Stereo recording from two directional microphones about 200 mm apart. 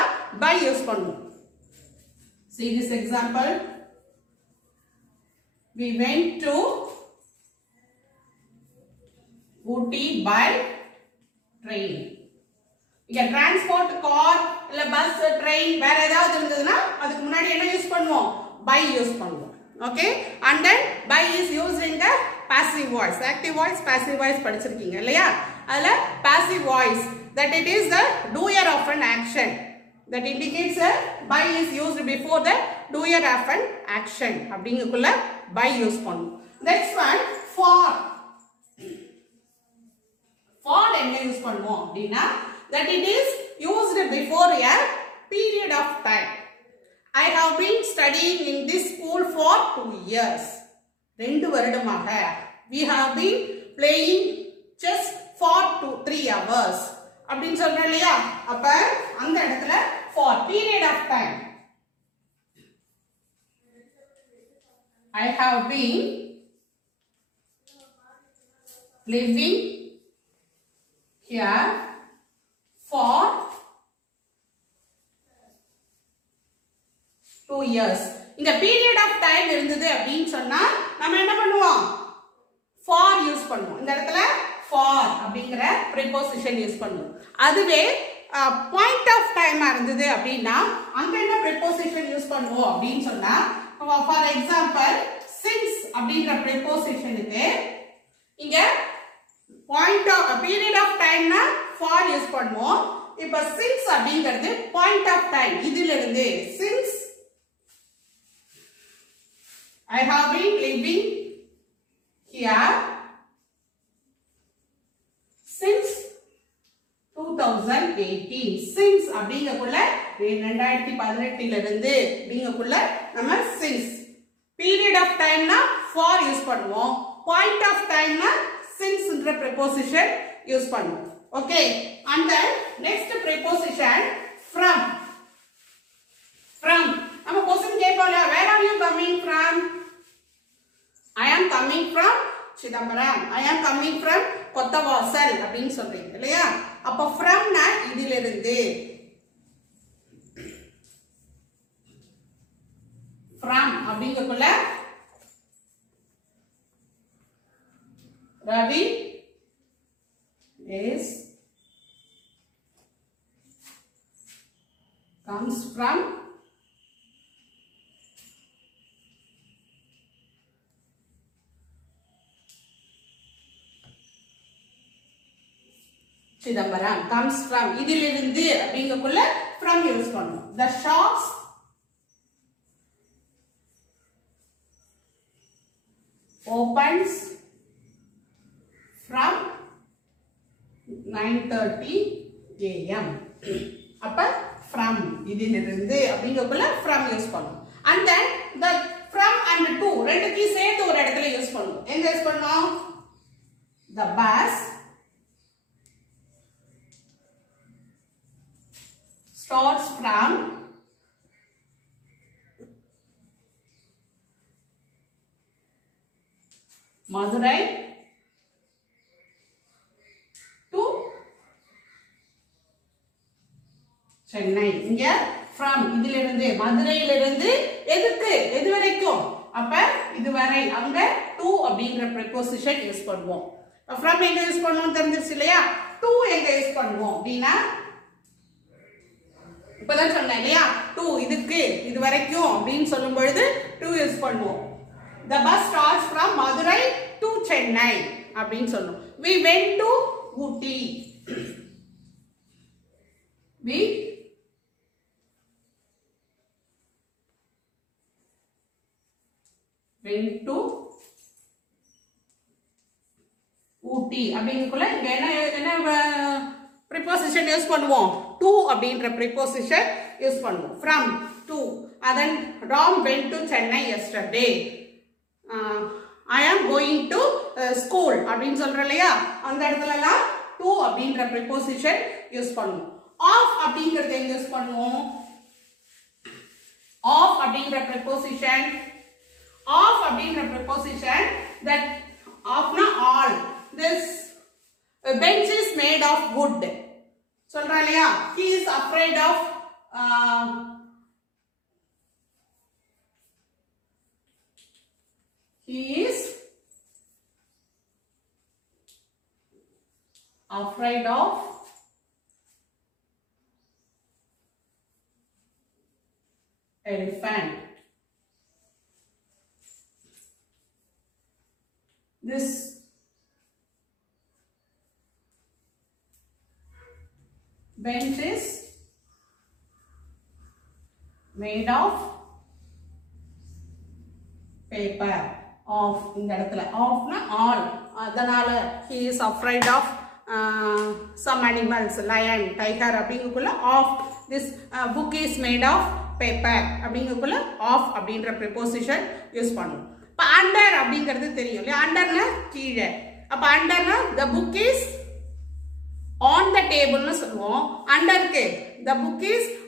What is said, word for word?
by use pannum. See this example. We went to Ooty by train. இங்க transport car இல்ல bus train வேற ஏதாவது இருந்ததுனா அதுக்கு முன்னாடி என்ன யூஸ் பண்ணுவோம் by யூஸ் பண்ணுவோம். Okay, and then by is used in the passive voice. Active voice, passive voice படிச்சிருக்கீங்க இல்லையா? அதுல passive voice that it is the doer of an action that indicates a by is used before the doer of an action அப்படிங்கக்குள்ள by use பண்ணுவோம். Next one for. For என்ன use பண்ணுவோம் அப்படினா that it is used before a period of time. I have been studying in this school for two years. ரெண்டு வருடமாக. We have been playing chess for two three hours. அப்படினு சொல்றோம் இல்லையா? அப்ப அந்த இடத்துல for period of time. I have been living here for two years. இங்க period of time இருந்தது அப்படினு சொன்னா நாம என்ன பண்ணுவோம் for யூஸ் பண்ணுவோம். இந்த இடத்துல for அப்படிங்கற preposition யூஸ் பண்ணுவோம். அதுவே point of time இருந்தது அப்படினா அங்க என்ன preposition யூஸ் பண்ணுவோம் அப்படினு சொன்னா for example since அப்படிங்கற prepositionக்கு இங்க point of period of time னா for யூஸ் பண்ணுவோம். இப்ப since அப்படிங்கிறது point of time இதில இருந்து since I have been living here since twenty eighteen. Since அப்படிங்கக்குள்ள twenty eighteen ல இருந்து அப்படிங்கக்குள்ள நம்ம since period of time னா for யூஸ் பண்ணுவோம். point of time னா since என்ற preposition யூஸ் பண்ணுவோம். Okay, and then next preposition from. From நம்ம question கேட்போம்ல where are you coming from? I am coming from Chidambaram. I am coming from Kottavasal அப்படினு சொல்றீங்க இல்லையா? அப்ப from னா இதில இருந்து. From அப்படிங்கக்குள்ள Ravi is comes from Chidambaram. Comes from இதிலிருந்து அப்படிங்கக்குள்ள from use பண்ணுவோம். The shops opens from nine thirty a m அப்ப from இதிலிருந்து அப்படிங்கக்குள்ள from யூஸ் பண்ணும். and then the from and to ரெண்டுத்தையும் சேர்த்து ஒரு இடத்துல யூஸ் பண்ணும். எங்க யூஸ் பண்ணோம்? the bus starts from Madurai to Chennai. இங்க from இதிலிருந்து மதுரையிலிருந்து எதுக்கு எது வரைக்கும்? அப்ப இதுவரை அங்க to அப்படிங்கற preposition யூஸ் பண்ணுவோம். from எங்க யூஸ் பண்ணுவோம் தெரிஞ்சிருச்சு இல்லையா? to எங்க யூஸ் பண்ணுவோம் அப்படினா இப்பதான் சொன்னேன் இல்லையா? to இதுக்கு இது வரைக்கும் அப்படினு சொல்லும் பொழுது to யூஸ் பண்ணுவோம். The bus starts from Madurai to Chennai அப்படினு சொல்லணும். We went to Ooty. We went to Ooty அப்படிங்கக்குள்ள இங்க என்ன என்ன preposition யூஸ் பண்ணுவோம்? to அப்படிங்கற preposition யூஸ் பண்ணுவோம். from to. then Ram went to Chennai yesterday. uh, I am going to uh, school அப்படினு சொல்றேன் இல்லையா? அந்த இடத்துலலாம் to அப்படிங்கற preposition யூஸ் பண்ணுவோம். of அப்படிங்கறதை எங்க யூஸ் பண்ணுவோம்? of அப்படிங்கற preposition of அப்படிங்கற preposition that of na all this bench is made of wood சொல்றேன் இல்லையா? he is afraid of uh, he is afraid of elephant. This bench is made of paper. of இந்த இடத்துல of na all. அதனால he is afraid of uh, some animals, lion, tiger அப்படிங்கக்குள்ள of this uh, book is made of paper அப்படிங்கக்குள்ள of அப்படிங்கற preposition use பண்ணுவோம். இப்ப under அப்படிங்கிறது தெரியும் இல்லையா? underனா கீழே. அப்ப underனா the book is on the table னு சொல்லுவோம். underக்கு the book is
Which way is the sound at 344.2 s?
Centre (ahead or behind).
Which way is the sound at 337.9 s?
15° left (ahead or behind).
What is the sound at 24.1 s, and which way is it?
A woman's voice, 5° left (ahead or behind).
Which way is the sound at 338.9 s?
5° left (ahead or behind).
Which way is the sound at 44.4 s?
15° left (ahead or behind).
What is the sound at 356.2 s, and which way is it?
A woman's voice, centre (ahead or behind).